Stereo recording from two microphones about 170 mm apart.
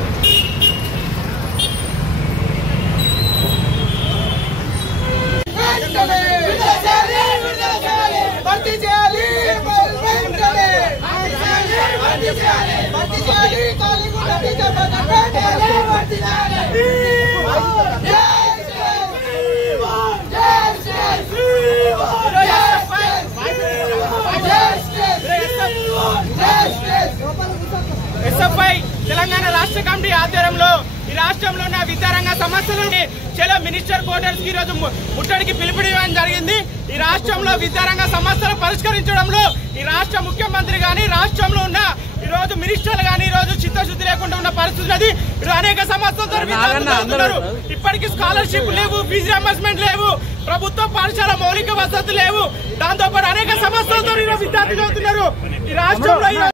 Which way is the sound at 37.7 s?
Centre (ahead or behind).